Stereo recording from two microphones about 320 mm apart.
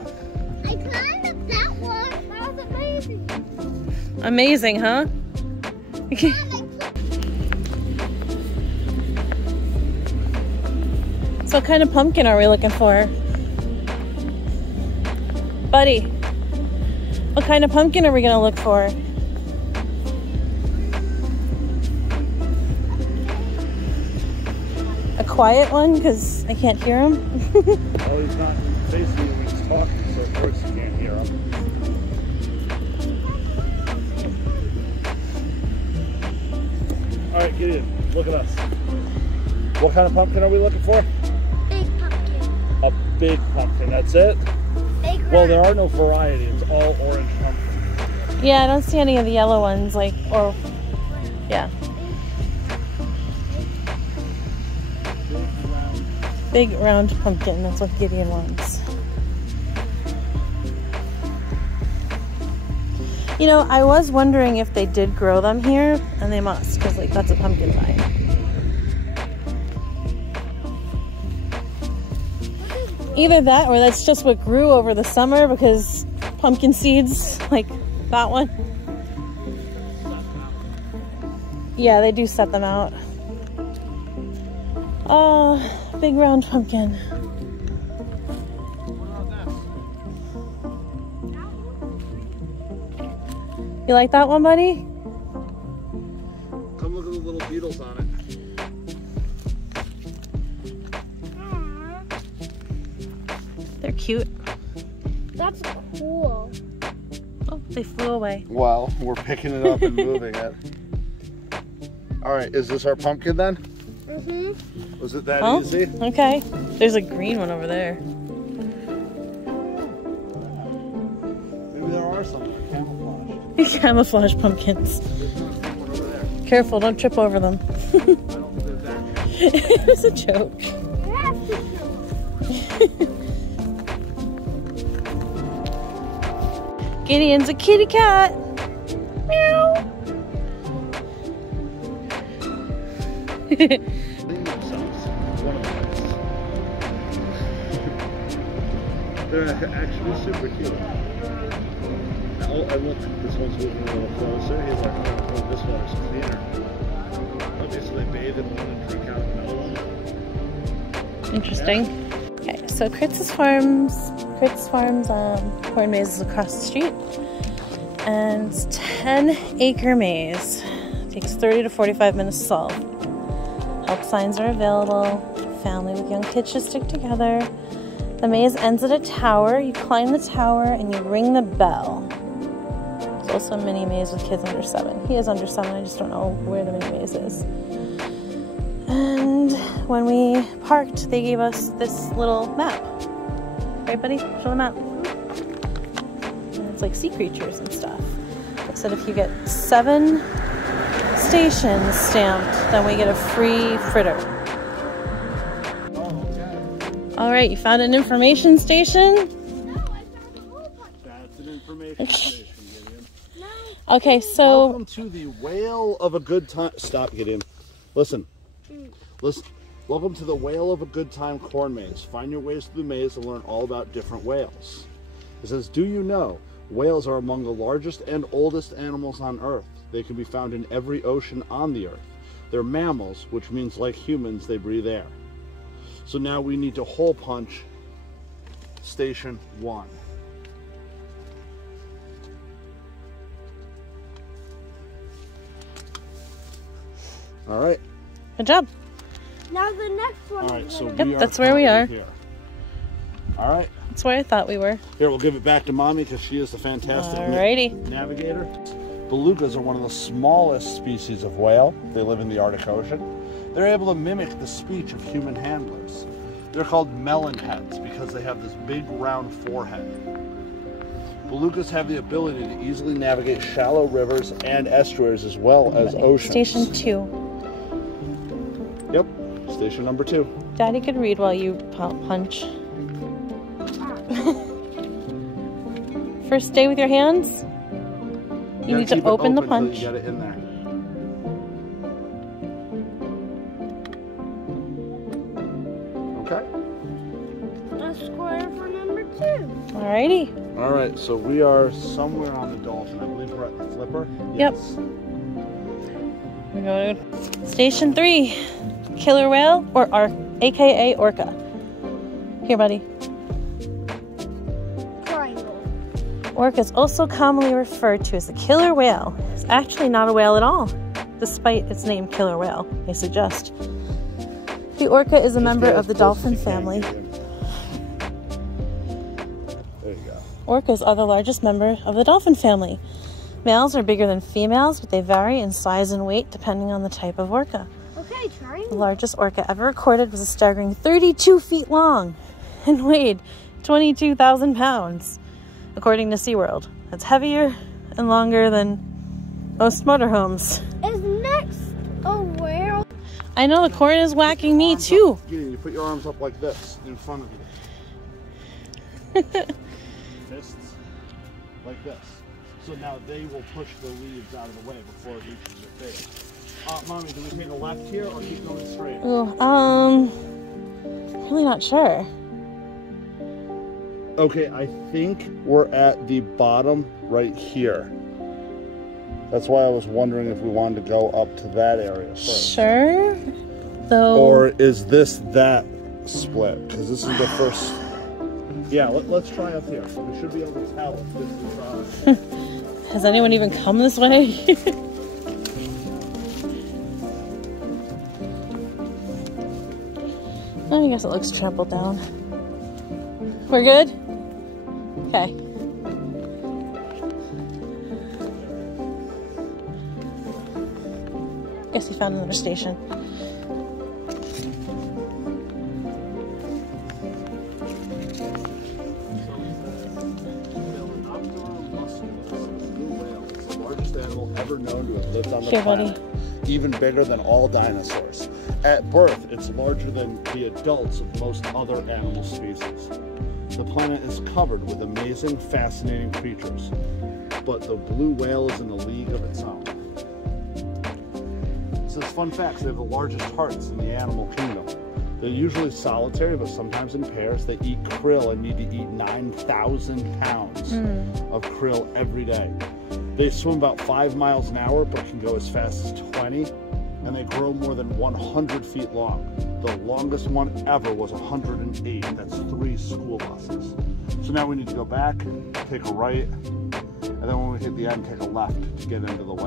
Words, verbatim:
I climbed up that one. That was amazing. Amazing, huh? So what kind of pumpkin are we looking for? Buddy, what kind of pumpkin are we gonna look for? A quiet one, because I can't hear him? Well, he's not facing you when he's talking, so of course you can't hear him. Alright, get in. Look at us. What kind of pumpkin are we looking for? Big pumpkin. A big pumpkin, that's it? Big well, there are no variety. It's all orange pumpkin. Yeah, I don't see any of the yellow ones, like, or, yeah. Big round pumpkin, that's what Gideon wants. You know, I was wondering if they did grow them here, and they must, because like that's a pumpkin vine. Either that, or that's just what grew over the summer, because pumpkin seeds, like that one. Yeah, they do set them out. Oh. Big round pumpkin. You like that one, buddy? Come look at the little beetles on it. They're cute. That's cool. Oh, they flew away. Well, we're picking it up and moving it. All right, is this our pumpkin then? Mm-hmm. Was it that oh, easy? Okay. There's a green one over there. Maybe there are some that are camouflaged. Camouflage pumpkins. There's one over there. Careful, don't trip over them. I don't think that. It was a joke. Gideon's a kitty cat. Meow. They're actually super cute. Oh, I look, this one's moving a little closer. He's like, oh, this water's cleaner. Obviously, they bathe in one and drink out of another one. Interesting. Yeah. Okay, so Kritz's Farms, Kritz's Farms um, corn maze is across the street. And it's ten acre maze. It takes thirty to forty-five minutes to solve. Help signs are available. Family with young kids should stick together. The maze ends at a tower. You climb the tower and you ring the bell. There's also a mini maze with kids under seven. He is under seven, I just don't know where the mini maze is. And when we parked, they gave us this little map. Right, buddy? Show the map. And it's like sea creatures and stuff. It said if you get seven stations stamped, then we get a free fritter. All right, you found an information station? No, I found a whole bunch. That's an information station, Gideon. No. Okay, so... Welcome to the Whale of a Good Time... Stop, Gideon. Listen. Mm. Listen. Welcome to the Whale of a Good Time corn maze. Find your ways through the maze and learn all about different whales. It says, do you know, whales are among the largest and oldest animals on Earth. They can be found in every ocean on the Earth. They're mammals, which means like humans, they breathe air. So now we need to hole punch station one. All right. Good job. Now the next one. All right, so yep, we are that's where we are. Here. All right. That's where I thought we were. Here, we'll give it back to Mommy because she is the fantastic Alrighty. navigator. Belugas are one of the smallest species of whale. They live in the Arctic Ocean. They're able to mimic the speech of human handlers. They're called melon heads because they have this big round forehead. Belugas have the ability to easily navigate shallow rivers and estuaries as well as oceans. Station two. Yep, station number two. Daddy could read while you punch. First day with your hands. You, you need to open, open the punch. You get it in there. Okay. A score for number two. Alrighty. All right, so we are somewhere on the Dolphin. I believe we're at the Flipper. Yes. Yep. We go to station three. Killer whale or Ar A K A orca. Here, buddy. Triangle. Orca is also commonly referred to as a killer whale. It's actually not a whale at all, despite its name killer whale, I suggest. The orca is a member of the dolphin family. There you go. Orcas are the largest member of the dolphin family. Males are bigger than females, but they vary in size and weight depending on the type of orca. Okay, triangle. The largest orca ever recorded was a staggering thirty-two feet long and weighed twenty-two thousand pounds, according to SeaWorld. That's heavier and longer than most motorhomes. Is next a whale? I know, the corn is whacking me too. Up, you put your arms up like this in front of you. Fists like this. So now they will push the leaves out of the way before it reaches your face. Uh, Mommy, do we take a left here or keep going straight? Oh, um, really not sure. Okay, I think we're at the bottom right here. That's why I was wondering if we wanted to go up to that area first. Sure. Though. Or is this that split? Because this is the first. Yeah, let, let's try up here. We should be able to tell if this is. Uh... Has anyone even come this way? I guess it looks trampled down. We're good? Okay. Guess he found another station. Known to have lived on the Here, planet, buddy. Even bigger than all dinosaurs. At birth, it's larger than the adults of most other animal species. The planet is covered with amazing, fascinating creatures, but the blue whale is in a league of its own. It says, fun facts, they have the largest hearts in the animal kingdom. They're usually solitary, but sometimes in pairs. They eat krill and need to eat nine thousand pounds mm. of krill every day. They swim about five miles an hour, but can go as fast as twenty, and they grow more than one hundred feet long. The longest one ever was one hundred eight. That's three school buses. So now we need to go back, take a right, and then when we hit the end, take a left to get into the way.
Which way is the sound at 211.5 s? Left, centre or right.
Centre.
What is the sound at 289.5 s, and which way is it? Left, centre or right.
A woman's voice, centre.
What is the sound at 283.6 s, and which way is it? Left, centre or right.
Music, centre.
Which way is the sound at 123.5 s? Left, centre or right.
Centre.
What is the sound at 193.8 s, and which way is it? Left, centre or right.
Speech, centre.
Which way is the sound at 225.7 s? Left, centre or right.
Centre.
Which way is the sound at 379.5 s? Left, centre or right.
Centre.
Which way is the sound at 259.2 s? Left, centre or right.
Centre.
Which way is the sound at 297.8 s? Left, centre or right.
Centre.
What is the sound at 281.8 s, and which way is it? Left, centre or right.
A woman's voice, centre.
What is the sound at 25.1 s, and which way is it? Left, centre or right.
A woman's voice, centre.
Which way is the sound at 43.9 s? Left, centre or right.
Right.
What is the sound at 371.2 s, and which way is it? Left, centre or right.
Speech, centre.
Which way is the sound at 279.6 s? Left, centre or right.
Left.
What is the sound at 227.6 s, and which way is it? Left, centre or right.
Speech, centre.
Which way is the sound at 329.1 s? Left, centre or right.
Centre.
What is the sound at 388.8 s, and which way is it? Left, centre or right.
Speech, right.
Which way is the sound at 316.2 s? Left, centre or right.
Centre.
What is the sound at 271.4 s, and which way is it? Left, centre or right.
Speech, centre.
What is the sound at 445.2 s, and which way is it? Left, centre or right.
Speech, centre.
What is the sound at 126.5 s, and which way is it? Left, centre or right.
Speech, centre.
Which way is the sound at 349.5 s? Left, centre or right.
Centre.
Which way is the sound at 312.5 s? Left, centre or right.
Centre.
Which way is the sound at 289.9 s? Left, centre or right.
Centre.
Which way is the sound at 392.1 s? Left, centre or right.
Centre.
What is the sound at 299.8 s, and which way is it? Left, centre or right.
Music, centre.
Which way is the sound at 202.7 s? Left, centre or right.
Centre.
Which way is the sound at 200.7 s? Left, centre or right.
Right.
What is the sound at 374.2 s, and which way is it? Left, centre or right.
Speech, left.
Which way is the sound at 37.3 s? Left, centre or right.
Right.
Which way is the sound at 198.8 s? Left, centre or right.
Centre.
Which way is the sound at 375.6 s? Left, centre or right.
Centre.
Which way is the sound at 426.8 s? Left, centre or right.
Left.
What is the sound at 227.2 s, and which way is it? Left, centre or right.
Speech, left.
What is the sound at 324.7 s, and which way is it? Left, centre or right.
Speech, centre.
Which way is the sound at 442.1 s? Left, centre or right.
Centre.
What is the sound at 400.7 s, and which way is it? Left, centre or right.
A woman's voice, centre.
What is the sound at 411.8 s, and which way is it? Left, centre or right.
A woman's voice, centre.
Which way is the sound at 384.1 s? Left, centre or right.
Right.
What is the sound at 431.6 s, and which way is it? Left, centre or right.
Speech, centre.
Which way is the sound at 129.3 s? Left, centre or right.
Centre.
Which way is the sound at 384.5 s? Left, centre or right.
Centre.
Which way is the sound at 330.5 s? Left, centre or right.
Centre.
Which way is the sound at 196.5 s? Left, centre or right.
Centre.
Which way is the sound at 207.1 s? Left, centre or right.
Centre.